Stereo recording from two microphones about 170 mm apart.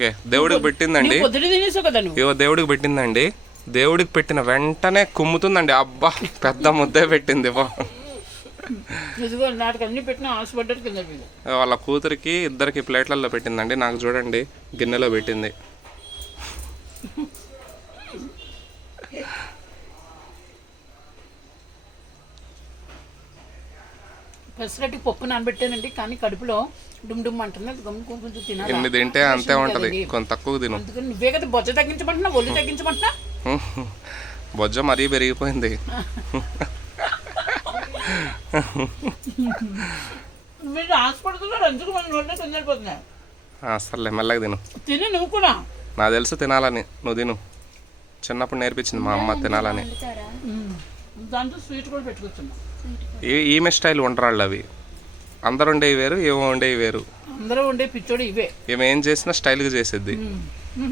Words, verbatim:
దేవుడికి పెట్టిందండి, ఇవో దేవుడికి పెట్టిందండి. దేవుడికి పెట్టిన వెంటనే కుమ్ముతుందండి. అబ్బా పెద్ద ముద్దే పెట్టింది. వాళ్ళ కూతురికి ఇద్దరికి ప్లేట్లలో పెట్టిందండి, నాకు చూడండి గిన్నెలో పెట్టింది. పెసరట్టు పప్పు నానబెట్టానండి, కానీ కడుపులో డుమ్ డుమ్ అంటుంది. కొంచెం తినాలి, ఎన్ని తింటే అంతే ఉంటది, కొంత తక్కువ తిను. నువ్వే కదా బొజ్జ తగ్గించమంటున్నా, ఒళ్ళు తగ్గించమంటున్నా. బొజ్జ మరీ పెరిగిపోయింది. సర్లే మెల్లగా తిను. తిని నువ్వు కూడా, నాకు తెలుసు తినాలని, నువ్వు తిను. చిన్నప్పుడు నేర్పించింది మా అమ్మ తినాలని. దాంతో స్వీట్ కూడా పెట్టుకొచ్చున్నా. ఈమె స్టైల్ వంటరాళ్ళు అవి, అందరు ఉండేవి వేరు, ఏమో ఉండేవి వేరు. అందరూ ఉండే పిచ్చోడు ఇవే. ఏమేం చేసినా స్టైల్గా చేసేది.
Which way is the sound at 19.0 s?
Centre (ahead or behind).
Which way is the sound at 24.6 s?
15° left (ahead or behind).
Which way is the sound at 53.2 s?
5° left (ahead or behind).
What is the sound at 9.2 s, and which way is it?
Speech, 15° left (ahead or behind).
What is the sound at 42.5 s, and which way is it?
Speech, 15° left (ahead or behind).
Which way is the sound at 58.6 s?
5° left (ahead or behind).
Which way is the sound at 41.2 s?
25° left (ahead or behind).